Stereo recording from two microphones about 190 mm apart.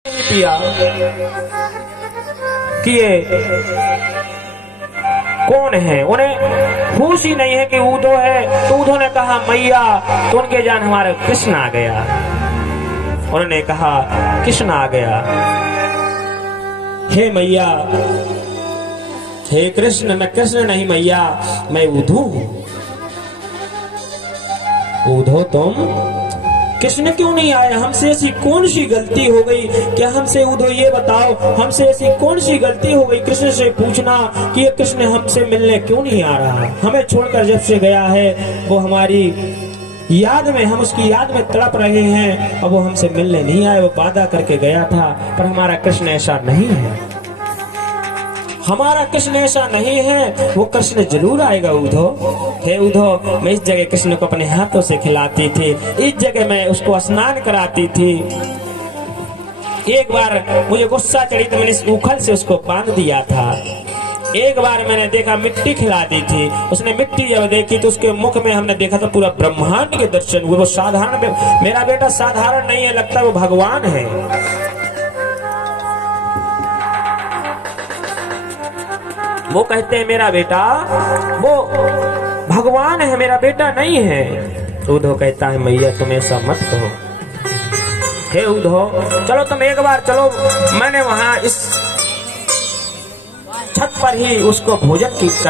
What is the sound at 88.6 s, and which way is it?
Speech, 10° right (ahead or behind).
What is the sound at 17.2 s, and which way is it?
A man's voice, 35° right (ahead or behind).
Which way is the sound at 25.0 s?
30° right (ahead or behind).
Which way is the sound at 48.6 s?
30° right (ahead or behind).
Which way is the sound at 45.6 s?
20° right (ahead or behind).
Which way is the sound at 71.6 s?
25° right (ahead or behind).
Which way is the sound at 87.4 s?
10° right (ahead or behind).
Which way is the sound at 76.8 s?
10° right (ahead or behind).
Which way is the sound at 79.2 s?
10° right (ahead or behind).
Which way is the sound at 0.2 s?
10° right (ahead or behind).